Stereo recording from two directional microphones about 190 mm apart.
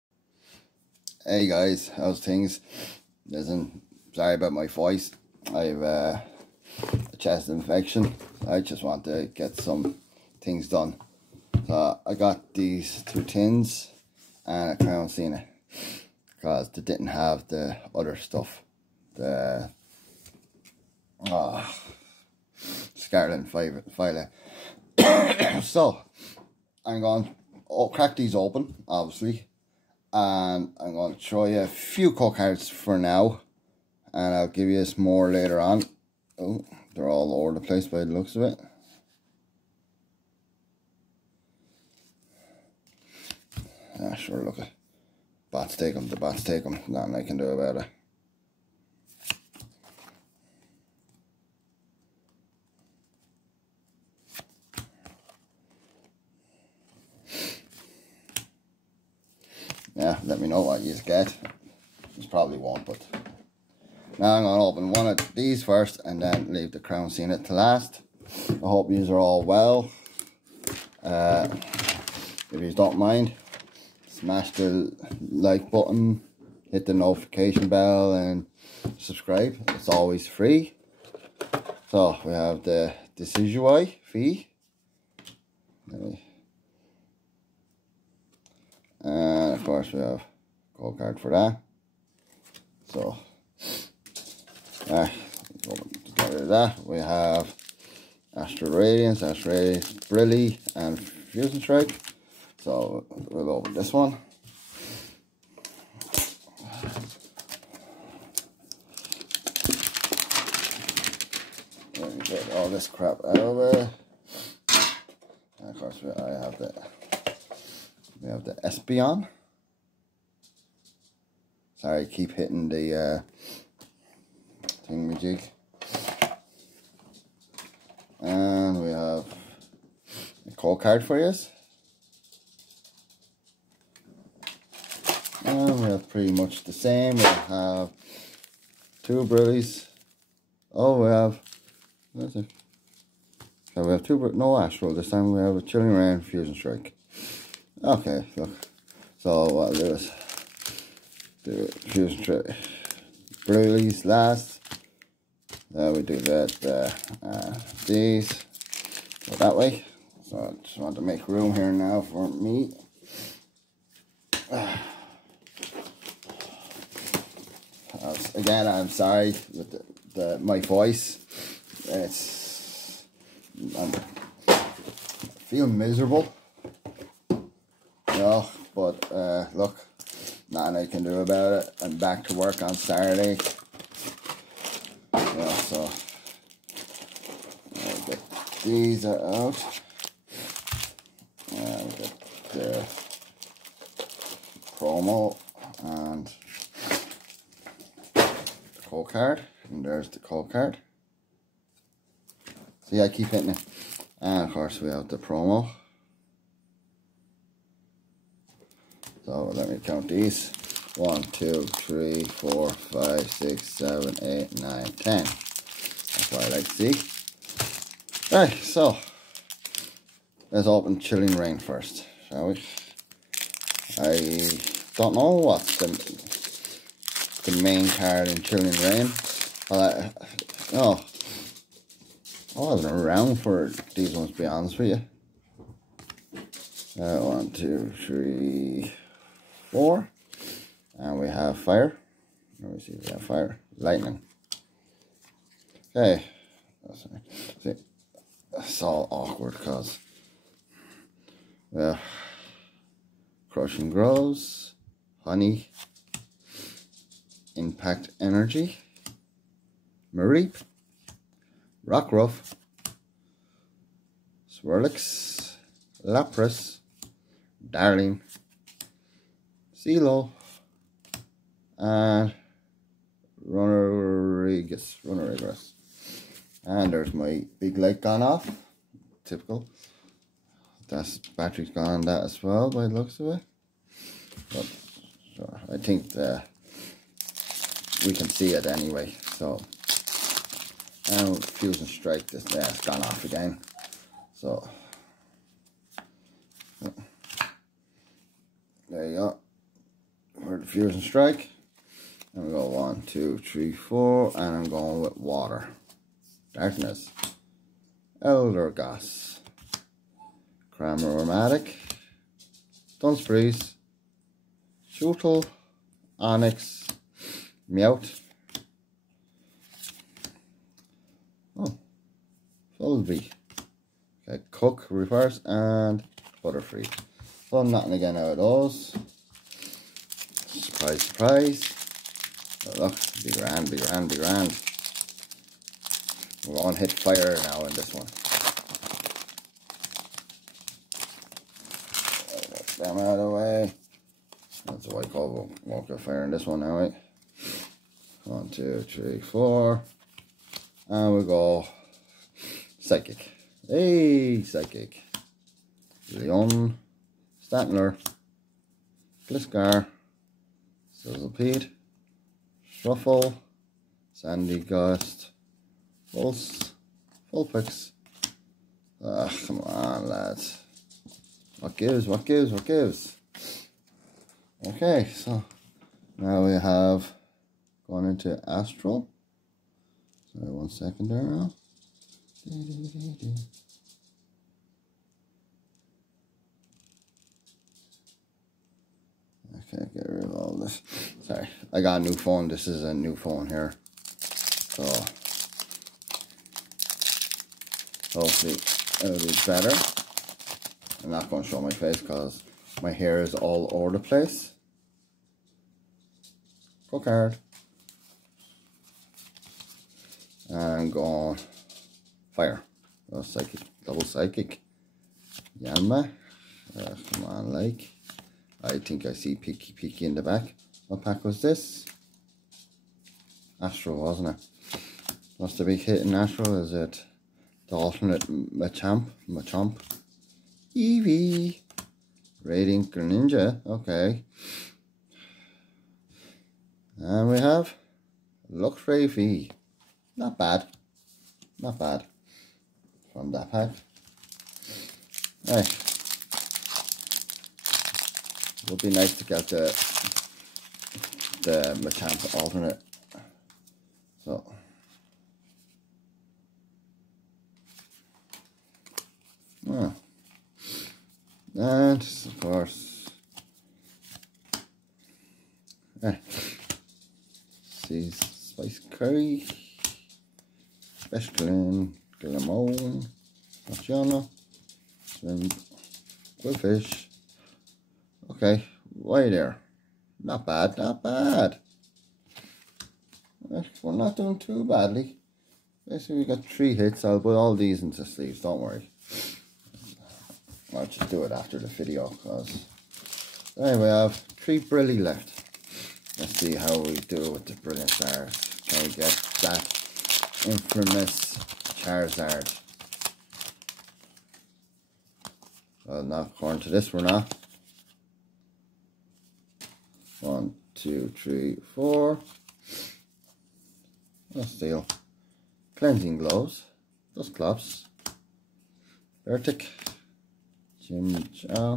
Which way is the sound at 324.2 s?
5° right (ahead or behind).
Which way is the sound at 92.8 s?
20° right (ahead or behind).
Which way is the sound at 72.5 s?
10° right (ahead or behind).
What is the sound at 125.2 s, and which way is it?
Speech, 20° right (ahead or behind).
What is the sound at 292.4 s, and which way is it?
Speech, 35° right (ahead or behind).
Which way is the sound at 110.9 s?
65° right (ahead or behind).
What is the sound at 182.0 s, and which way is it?
Speech, 10° right (ahead or behind).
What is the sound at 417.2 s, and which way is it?
Speech, centre (ahead or behind).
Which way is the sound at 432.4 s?
5° right (ahead or behind).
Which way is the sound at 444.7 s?
25° right (ahead or behind).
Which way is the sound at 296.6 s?
35° right (ahead or behind).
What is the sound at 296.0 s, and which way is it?
Chopping, 35° right (ahead or behind).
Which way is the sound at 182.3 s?
30° right (ahead or behind).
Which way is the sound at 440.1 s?
20° right (ahead or behind).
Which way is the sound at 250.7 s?
5° right (ahead or behind).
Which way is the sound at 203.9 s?
10° right (ahead or behind).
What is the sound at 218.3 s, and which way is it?
Speech, centre (ahead or behind).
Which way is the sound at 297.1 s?
35° right (ahead or behind).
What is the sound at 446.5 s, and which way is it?
Crumpling, 20° right (ahead or behind).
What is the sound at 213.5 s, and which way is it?
Speech, 25° right (ahead or behind).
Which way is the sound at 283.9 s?
15° right (ahead or behind).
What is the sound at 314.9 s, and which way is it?
Speech, 5° right (ahead or behind).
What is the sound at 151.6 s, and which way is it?
Speech, 15° right (ahead or behind).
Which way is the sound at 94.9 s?
15° right (ahead or behind).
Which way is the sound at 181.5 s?
30° right (ahead or behind).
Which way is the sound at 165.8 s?
45° right (ahead or behind).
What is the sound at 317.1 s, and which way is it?
Gasp, 5° right (ahead or behind).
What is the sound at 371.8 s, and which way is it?
Speech, 10° right (ahead or behind).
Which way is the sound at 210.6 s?
30° right (ahead or behind).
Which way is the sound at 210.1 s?
10° right (ahead or behind).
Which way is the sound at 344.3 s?
30° right (ahead or behind).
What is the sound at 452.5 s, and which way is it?
Speech, 15° right (ahead or behind).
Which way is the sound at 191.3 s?
35° right (ahead or behind).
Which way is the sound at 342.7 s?
15° right (ahead or behind).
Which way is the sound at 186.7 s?
35° right (ahead or behind).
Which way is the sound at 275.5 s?
20° right (ahead or behind).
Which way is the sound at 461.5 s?
20° right (ahead or behind).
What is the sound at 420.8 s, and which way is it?
Speech, 20° right (ahead or behind).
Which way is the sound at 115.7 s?
25° right (ahead or behind).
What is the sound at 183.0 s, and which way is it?
Crumpling, 35° right (ahead or behind).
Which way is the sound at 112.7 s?
20° right (ahead or behind).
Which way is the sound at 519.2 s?
5° right (ahead or behind).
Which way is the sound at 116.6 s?
45° right (ahead or behind).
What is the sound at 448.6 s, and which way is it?
Speech, 30° right (ahead or behind).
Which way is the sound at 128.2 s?
20° right (ahead or behind).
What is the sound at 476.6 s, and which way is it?
Speech, centre (ahead or behind).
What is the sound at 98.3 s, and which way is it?
Speech, 5° right (ahead or behind).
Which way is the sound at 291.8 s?
15° right (ahead or behind).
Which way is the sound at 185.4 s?
30° right (ahead or behind).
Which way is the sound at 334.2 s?
10° right (ahead or behind).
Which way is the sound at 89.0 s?
5° right (ahead or behind).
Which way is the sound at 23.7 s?
5° right (ahead or behind).